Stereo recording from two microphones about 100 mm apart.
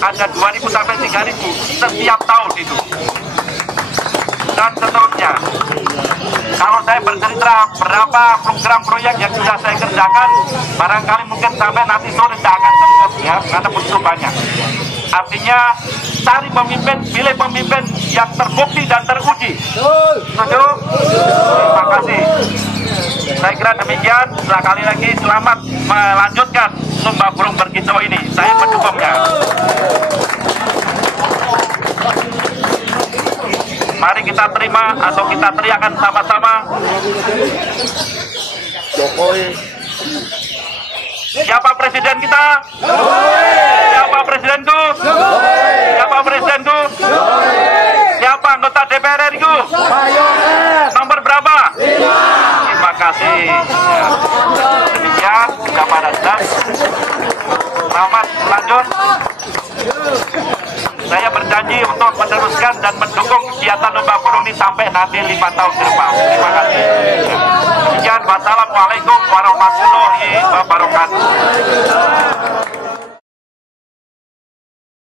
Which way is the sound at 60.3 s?
50° right (ahead or behind).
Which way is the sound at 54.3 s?
45° left (ahead or behind).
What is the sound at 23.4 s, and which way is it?
Speech, 10° right (ahead or behind).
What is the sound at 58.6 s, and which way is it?
Speech, 5° right (ahead or behind).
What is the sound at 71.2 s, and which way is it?
Speech, 50° left (ahead or behind).